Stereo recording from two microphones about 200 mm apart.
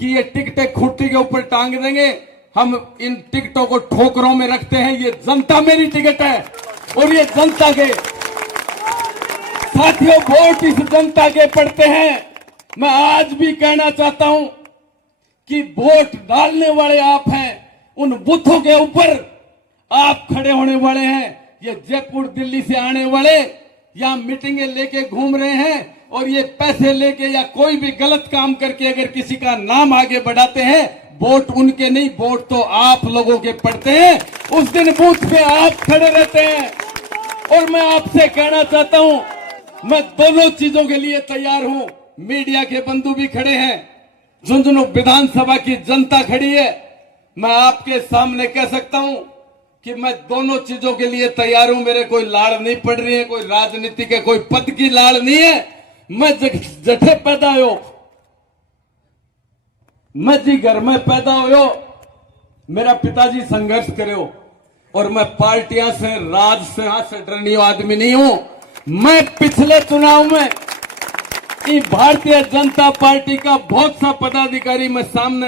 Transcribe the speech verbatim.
कि ये टिकटें खुर्टी के ऊपर टांग देंगे, हम इन टिकटों को ठोकरों में रखते हैं। ये जनता मेरी टिकट है और ये जनता के साथियों वोट इस जनता के पड़ते हैं। मैं आज भी कहना चाहता हूं कि वोट डालने वाले आप हैं, उन बूथों के ऊपर आप खड़े होने वाले हैं। ये जयपुर दिल्ली से आने वाले यहां मीटिंगें लेके घूम रहे हैं और ये पैसे लेके या कोई भी गलत काम करके अगर किसी का नाम आगे बढ़ाते हैं, वोट उनके नहीं, वोट तो आप लोगों के पड़ते हैं। उस दिन बूथ पे आप खड़े रहते हैं। और मैं आपसे कहना चाहता हूं, मैं दोनों चीजों के लिए तैयार हूं। मीडिया के बंधु भी खड़े हैं, झुंझुनू विधानसभा की जनता खड़ी है। मैं आपके सामने कह सकता हूं कि मैं दोनों चीजों के लिए तैयार हूं। मेरे कोई लाड़ नहीं पड़ रही है, कोई राजनीति के कोई पद की लाड़ नहीं है। मैं जठे पैदा हो, मैं जी घर में पैदा हो, मेरा पिताजी संघर्ष करे हो और मैं पार्टियां से राज से हाथ से डरनी आदमी नहीं हूं। मैं पिछले चुनाव में भारतीय जनता पार्टी का बहुत सा पदाधिकारी मैं सामने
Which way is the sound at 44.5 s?
55° left (ahead or behind).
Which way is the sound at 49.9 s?
50° left (ahead or behind).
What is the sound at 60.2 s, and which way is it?
A man's voice, 55° left (ahead or behind).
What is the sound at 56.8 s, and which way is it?
A man's voice, 50° left (ahead or behind).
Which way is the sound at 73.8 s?
55° left (ahead or behind).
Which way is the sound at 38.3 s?
60° left (ahead or behind).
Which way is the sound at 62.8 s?
55° left (ahead or behind).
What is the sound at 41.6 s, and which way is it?
A man's voice, 60° left (ahead or behind).